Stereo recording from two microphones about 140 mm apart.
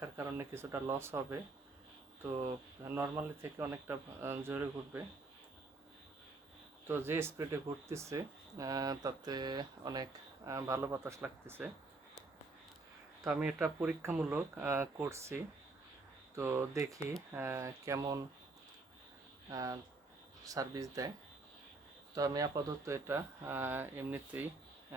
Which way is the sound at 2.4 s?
20° right (ahead or behind).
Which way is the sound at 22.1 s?
25° right (ahead or behind).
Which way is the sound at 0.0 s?
20° right (ahead or behind).